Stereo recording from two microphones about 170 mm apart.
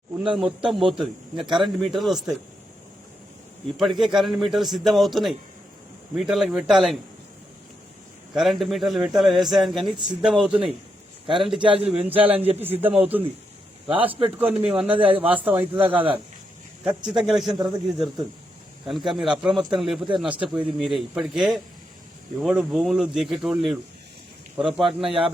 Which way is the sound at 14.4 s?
5° right (ahead or behind).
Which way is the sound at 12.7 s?
10° right (ahead or behind).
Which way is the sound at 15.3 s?
10° right (ahead or behind).